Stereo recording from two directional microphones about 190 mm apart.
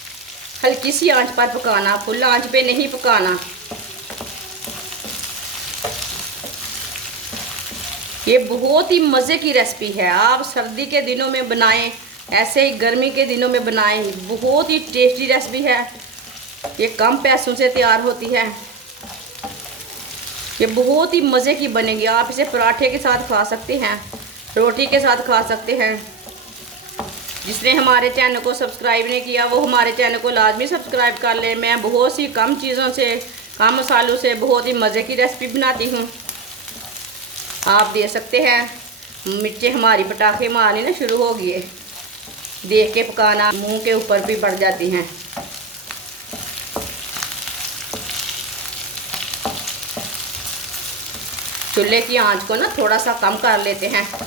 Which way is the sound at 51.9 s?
60° right (ahead or behind).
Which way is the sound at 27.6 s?
60° right (ahead or behind).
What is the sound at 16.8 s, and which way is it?
Speech, 60° right (ahead or behind).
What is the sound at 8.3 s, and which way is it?
Speech, 55° right (ahead or behind).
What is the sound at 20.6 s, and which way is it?
Speech, 55° right (ahead or behind).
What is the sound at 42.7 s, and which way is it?
Frying, 60° right (ahead or behind).